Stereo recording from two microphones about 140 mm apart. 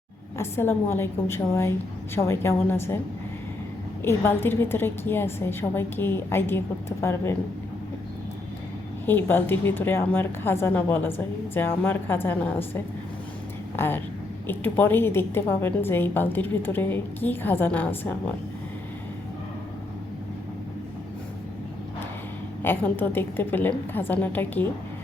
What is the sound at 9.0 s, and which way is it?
A woman's voice, 15° left (ahead or behind).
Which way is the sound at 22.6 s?
15° left (ahead or behind).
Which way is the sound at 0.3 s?
15° left (ahead or behind).